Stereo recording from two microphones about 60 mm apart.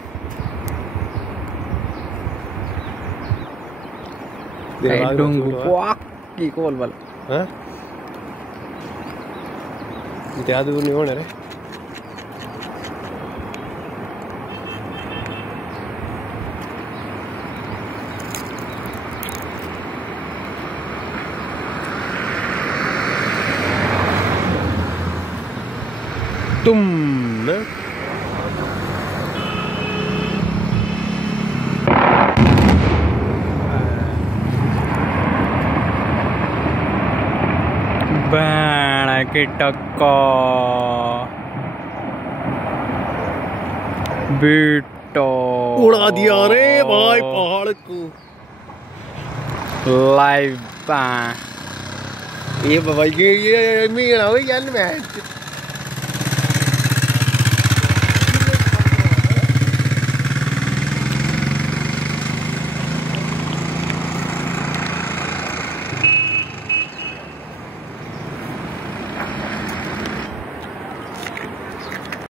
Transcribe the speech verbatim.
kayak dunggu kuak ki kol bal ha ite adu ni one re tum ne bana kitaka बेटा उड़ा दिया रे भाई पहाड़ को लाइव पा ये भाई ये ये मेरा हो यार मैच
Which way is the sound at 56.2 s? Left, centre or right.
Right.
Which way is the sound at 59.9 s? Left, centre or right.
Centre.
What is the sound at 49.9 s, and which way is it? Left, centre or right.
Speech, left.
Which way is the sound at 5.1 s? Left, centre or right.
Left.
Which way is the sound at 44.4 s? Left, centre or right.
Left.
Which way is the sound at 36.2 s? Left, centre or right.
Left.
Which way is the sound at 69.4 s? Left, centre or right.
Left.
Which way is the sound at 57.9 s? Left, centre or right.
Centre.